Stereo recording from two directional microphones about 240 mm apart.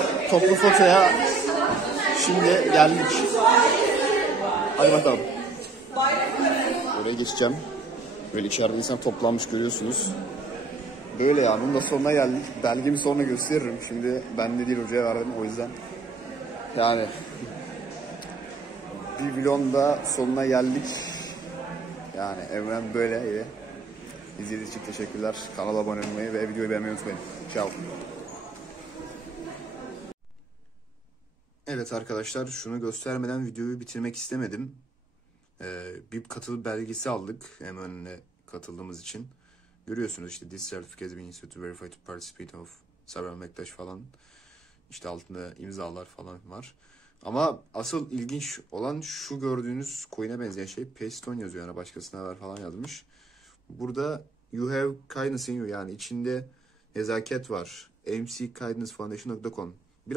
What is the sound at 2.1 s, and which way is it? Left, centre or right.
Speech, centre.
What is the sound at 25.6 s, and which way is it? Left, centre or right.
Speech, centre.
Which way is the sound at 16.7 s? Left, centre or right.
Left.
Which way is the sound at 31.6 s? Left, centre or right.
Centre.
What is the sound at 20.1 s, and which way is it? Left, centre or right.
Speech, centre.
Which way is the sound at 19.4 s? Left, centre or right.
Centre.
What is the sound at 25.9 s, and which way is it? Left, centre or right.
Speech, centre.